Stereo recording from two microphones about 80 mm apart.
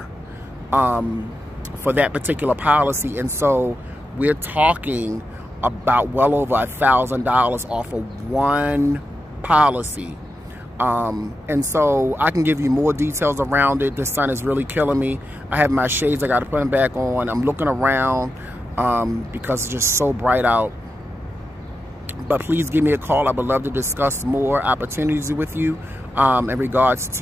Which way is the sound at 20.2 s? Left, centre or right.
Right.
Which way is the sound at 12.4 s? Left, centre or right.
Right.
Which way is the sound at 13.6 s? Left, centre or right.
Right.